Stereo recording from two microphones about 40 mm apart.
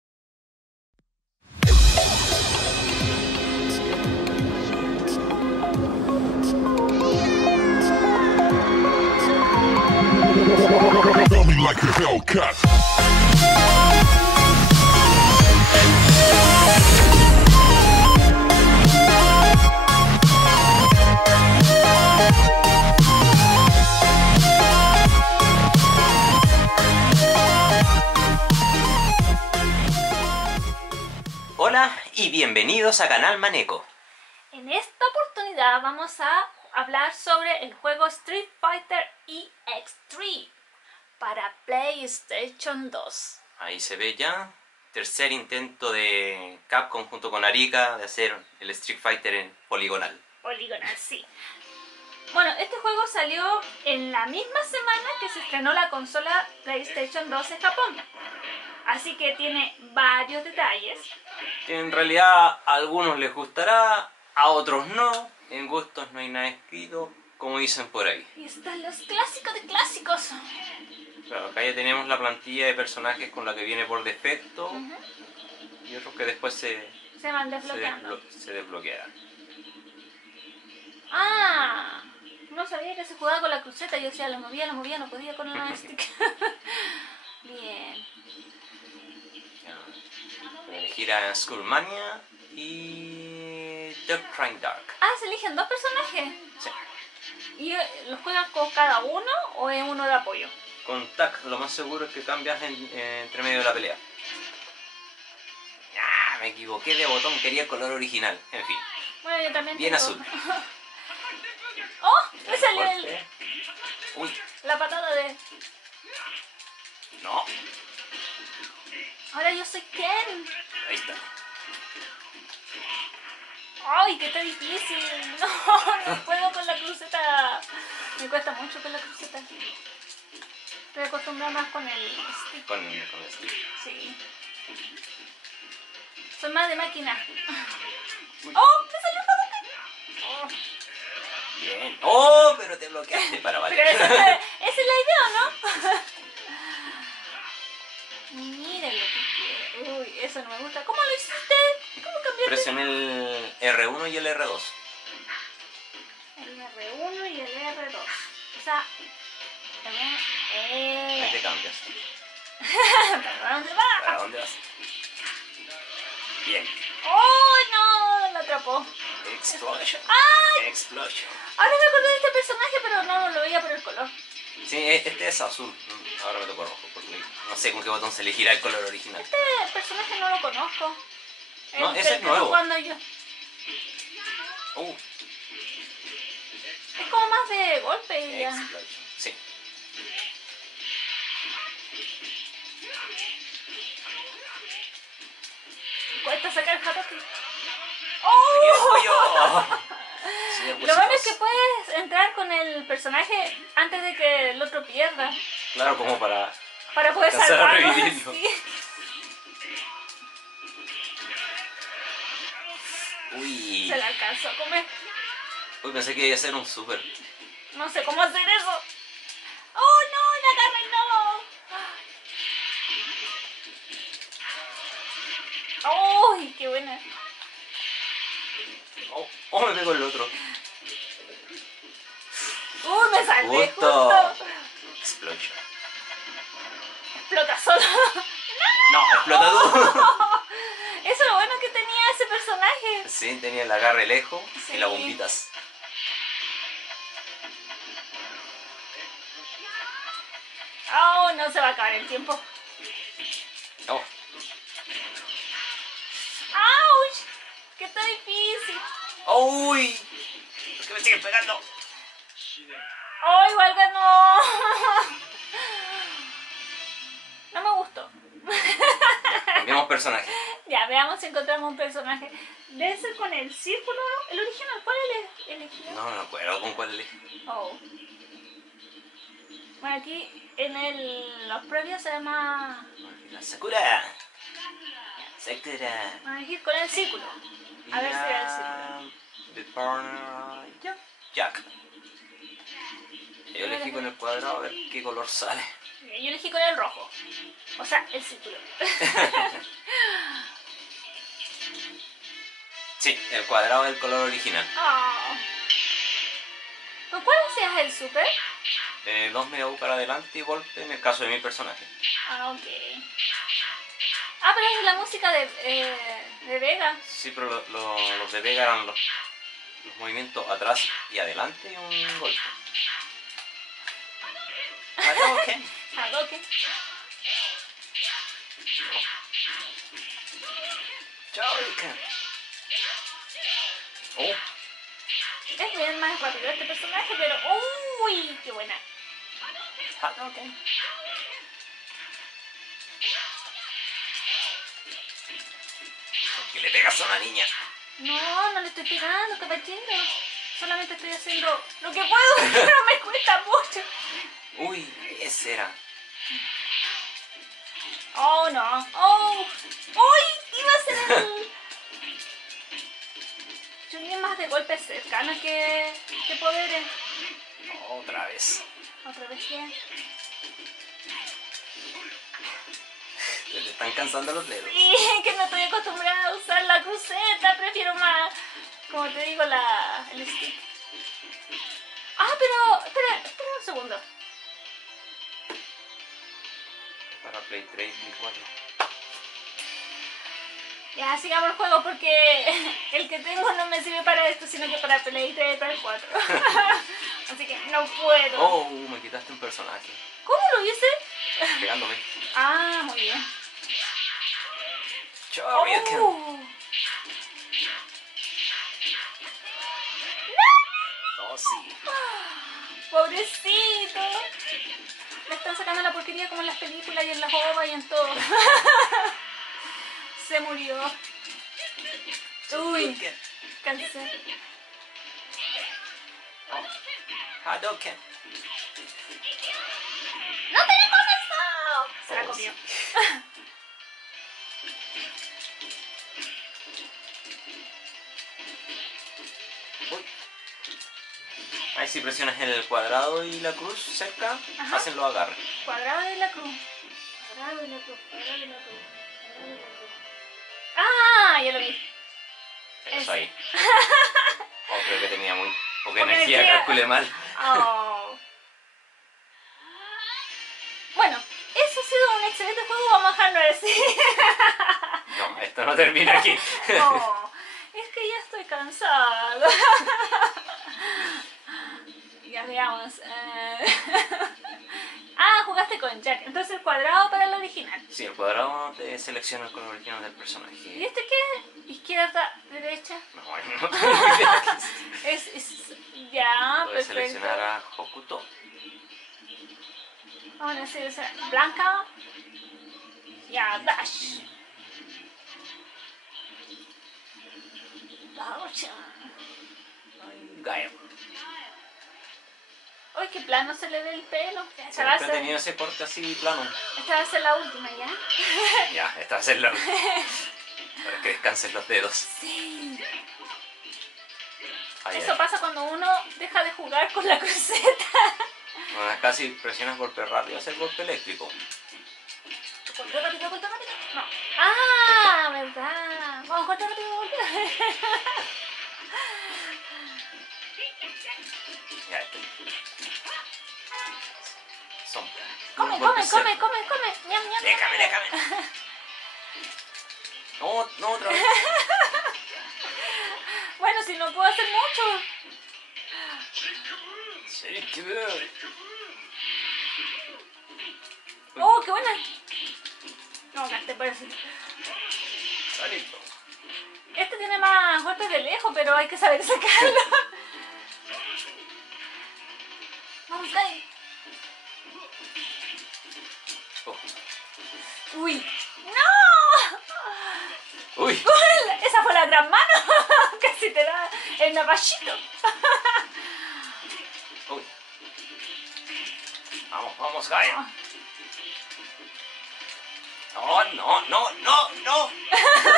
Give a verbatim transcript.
Tell me like a Hellcat. Hola y bienvenidos a Canal Maneco. En esta oportunidad vamos a hablar sobre el juego Street Fighter E X tres para PlayStation dos. Ahí se ve ya tercer intento de Capcom junto con Arika de hacer el Street Fighter en poligonal. Poligonal, sí. Bueno, este juego salió en la misma semana que se estrenó la consola PlayStation dos en Japón. Así que tiene varios detalles. Que en realidad a algunos les gustará, a otros no. En gustos no hay nada escrito, como dicen por ahí. Y están los clásicos de clásicos. Claro, acá ya tenemos la plantilla de personajes con la que viene por defecto. Uh-huh. Y otros que después se, se van desbloqueando. Se, desblo se desbloquean. Ah, no sabía que se jugaba con la cruceta. Yo decía, lo movía, lo movía, no podía con el joystick. Bien. Elegir a Skullmania y Doctrine Dark. Ah, se eligen dos personajes. Sí. ¿Y los juegan con cada uno o es uno de apoyo? Con Tac, lo más seguro es que cambias en, en, entre medio de la pelea. Ah, me equivoqué de botón, quería el color original. En fin. Bueno, yo también bien tengo... azul. ¡Oh! Me salió el... Uy. La patada de... No. Ahora yo soy Ken. Ahí está. ¡Ay, qué tan difícil! No, no puedo con la cruceta. Me cuesta mucho con la cruceta. Estoy acostumbrada más con el stick. Con, con el stick. Sí. Soy más de máquina. Uy. ¡Oh! ¡Me salió Hadouken! Oh. Bien. ¡Oh! Pero te bloqueaste para valer. Pero esa, esa es la idea, ¿no? Miren lo que quiero. Uy, eso no me gusta. ¿Cómo lo hiciste? ¿Cómo cambiaste? Presioné el R uno y el R dos. El R uno y el R dos. O sea, también... Eh... Ahí te cambias. ¿Para dónde vas? ¿Para dónde vas? Bien. ¡Oh, no! Lo atrapó. Explosion. ¡Ay! Explosion. Ahora me acordé de este personaje, pero no lo veía por el color. Sí, este es azul. Ahora me tocó rojo, porque no sé con qué botón se elegirá el color original. Este personaje no lo conozco. No, el, ese es nuevo. Cuando yo... Uh. Es como más de golpe ya. Explosion. Sí. Cuesta sacar el Hadouken. ¡Oh! Sí, lo bueno es que puedes entrar con el personaje antes de que el otro pierda. Claro, como para... Para poder salvarlo. Sí. Uy. Se la alcanzó a comer. Uy, pensé que iba a ser un super. No sé cómo hacer eso. ¡Oh, no! ¡La agarra y no! ¡Uy, qué buena! Oh, oh, me pegó el otro. Uy, me salvé justo. justo. Explosion. Explota solo. No, no explota tú. Eso es lo bueno que tenía ese personaje. Sí, tenía el agarre lejos, sí, y las bombitas. Oh, no se va a acabar el tiempo. Oh. ¡Auch! ¡Qué tan difícil! ¡Uy! ¿Por qué me siguen pegando? ¡Oh, igual ganó! No me gustó. Cambiamos personaje. Ya, veamos si encontramos un personaje. Debe ser con el círculo, el original. ¿Cuál elegí? No, no me acuerdo con cuál elegí. Oh. Bueno, aquí en el, los previos se llama... La Sakura. Sakura. Vamos a elegir con el círculo. A ver si era el círculo. The Partner... Jack. Yo elegí con el cuadrado a ver qué color sale. Yo elegí con el rojo. O sea, el círculo. Sí, el cuadrado es el color original. Oh. ¿Con cuál hacías el super? Eh, dos mega U para adelante y volte en el caso de mi personaje. Ah, ok. Ah, pero es la música de, eh, de Vega. Sí, pero lo, lo, los de Vega eran los, los movimientos atrás y adelante y un golpe. Hadouken. Hadouken. Hadouken. Oh. Es bien más rápido este personaje, pero uy, qué buena. Hadouken. ¿Por qué le pegas a una niña? No, no le estoy pegando, caballero. Solamente estoy haciendo lo que puedo, pero me cuesta mucho. Uy, ese era. Oh, no. Oh. Uy, iba a ser el... Yo vi más de golpes cercanos que, que poderes. Otra vez. ¿Otra vez qué? Se te están cansando los dedos. Sí, que no estoy acostumbrada a usar la cruceta. Prefiero más, como te digo, la, el stick. Ah, pero... Espera, espera un segundo. Para Play tres y Play cuatro. Ya, sigamos el juego porque el que tengo no me sirve para esto, sino que para Play tres y Play cuatro. Así que no puedo. Oh, me quitaste un personaje. ¿Cómo lo hice? Pegándome. Ah, muy bien. Oh. ¡No! Oh, sí. Pobrecito. Le están sacando la porquería como en las películas y en las ovas y en todo. Se murió. Uy, cáncer. Oh. Hadouken. ¡No tenemos eso! Se la oh, comió. Sí. Uy. Ahí si presionas el cuadrado y la cruz cerca, ajá, hacen los agarres. Cuadrado y la cruz. Cuadrado y la cruz. Cuadrado y la cruz. Cuadrado y la cruz. ¡Ah! Ya lo vi. Eso ese. Ahí. Oh, creo que tenía muy poca energía, energía, calculé mal. Oh. Bueno, eso ha sido un excelente juego, vamos a dejarlo así. No, esto no termina aquí. No, es que ya estoy cansado. Ya veamos. Uh... Ah, jugaste con Jack. Entonces el cuadrado para el original. Sí, el cuadrado te selecciona el color original del personaje. ¿Y este qué? ¿Izquierda? ¿Derecha? No, bueno, no tengo idea. es, es, ya, puedes perfecto. Seleccionar a Hokuto. Vamos a hacer esa blanca. Ya, Dash. Dash. Gaio. Uy, qué plano se le ve el pelo. Esta va a ser... tenido ese corte así plano. Esta va a ser la última, ¿ya? Ya, esta va a ser la última. Para que descansen los dedos. Sí. Ay, eso ay. Pasa cuando uno deja de jugar con la cruceta. Bueno, acá si presionas golpe rápido, hace el golpe eléctrico. ¿Golpe rápido, golpe rápido? No. Ah, esto. ¿Verdad? Vamos, golpe rápido, golpe rápido. Ya, esto. Son come, come, come, come, come, ñam, ñam. Déjame, déjame. No, no, otra vez. Bueno, si no puedo hacer mucho. Oh, qué buena. No, gasté por eso. Este tiene más golpes de lejos, pero hay que saber sacarlo. Vamos ahí. Oh. Uy. ¡No! Uy. Esa fue la gran mano. Casi te da el navallito. Uy. Vamos, vamos, Gaia. No, no, no, no, no.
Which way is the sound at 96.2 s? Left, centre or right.
Centre.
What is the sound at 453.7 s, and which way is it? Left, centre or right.
Speech, right.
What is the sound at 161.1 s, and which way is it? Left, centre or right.
Speech, centre.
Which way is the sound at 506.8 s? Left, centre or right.
Centre.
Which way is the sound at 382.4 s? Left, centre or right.
Centre.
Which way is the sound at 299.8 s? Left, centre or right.
Right.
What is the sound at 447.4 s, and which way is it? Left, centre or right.
A man's voice, centre.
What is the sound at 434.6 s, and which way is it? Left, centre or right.
Music, centre.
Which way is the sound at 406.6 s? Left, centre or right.
Centre.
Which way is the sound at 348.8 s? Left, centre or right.
Centre.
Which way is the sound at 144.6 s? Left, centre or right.
Right.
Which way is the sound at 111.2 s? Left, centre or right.
Centre.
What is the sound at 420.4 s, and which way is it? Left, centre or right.
A woman's voice, centre.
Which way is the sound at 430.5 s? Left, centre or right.
Right.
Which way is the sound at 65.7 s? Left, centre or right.
Left.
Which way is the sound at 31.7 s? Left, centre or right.
Left.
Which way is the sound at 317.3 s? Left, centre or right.
Centre.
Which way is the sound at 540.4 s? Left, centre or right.
Centre.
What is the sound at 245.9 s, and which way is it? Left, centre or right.
Music, centre.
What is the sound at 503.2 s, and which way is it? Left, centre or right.
A woman's voice, centre.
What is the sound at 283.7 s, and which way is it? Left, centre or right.
Speech, centre.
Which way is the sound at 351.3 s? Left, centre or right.
Centre.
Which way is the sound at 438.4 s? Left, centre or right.
Centre.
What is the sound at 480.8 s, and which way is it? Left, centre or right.
A woman's voice, right.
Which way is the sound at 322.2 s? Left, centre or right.
Centre.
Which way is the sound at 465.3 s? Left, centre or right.
Centre.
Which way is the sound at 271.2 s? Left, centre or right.
Right.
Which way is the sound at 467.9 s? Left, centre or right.
Right.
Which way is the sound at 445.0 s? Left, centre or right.
Centre.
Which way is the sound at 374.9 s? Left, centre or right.
Right.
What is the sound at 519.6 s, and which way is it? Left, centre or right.
Speech, centre.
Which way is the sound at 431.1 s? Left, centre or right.
Centre.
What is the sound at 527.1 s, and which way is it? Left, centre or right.
Speech, centre.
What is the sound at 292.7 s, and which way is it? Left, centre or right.
Television, centre.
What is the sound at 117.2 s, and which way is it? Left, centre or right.
Music, centre.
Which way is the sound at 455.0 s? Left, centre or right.
Centre.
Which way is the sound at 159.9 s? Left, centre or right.
Centre.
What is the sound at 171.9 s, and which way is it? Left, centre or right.
Speech, centre.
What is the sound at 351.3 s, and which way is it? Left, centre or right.
A woman's voice, centre.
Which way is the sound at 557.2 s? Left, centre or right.
Right.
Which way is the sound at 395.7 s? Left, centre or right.
Centre.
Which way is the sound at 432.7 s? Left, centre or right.
Centre.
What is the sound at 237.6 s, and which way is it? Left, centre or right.
Chuckle, right.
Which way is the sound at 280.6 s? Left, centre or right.
Centre.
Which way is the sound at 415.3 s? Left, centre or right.
Centre.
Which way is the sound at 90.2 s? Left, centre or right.
Centre.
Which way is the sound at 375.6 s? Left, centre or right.
Centre.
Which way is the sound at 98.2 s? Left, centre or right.
Centre.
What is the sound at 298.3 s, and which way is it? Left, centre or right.
Speech, centre.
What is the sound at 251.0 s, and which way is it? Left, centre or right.
A woman's voice, centre.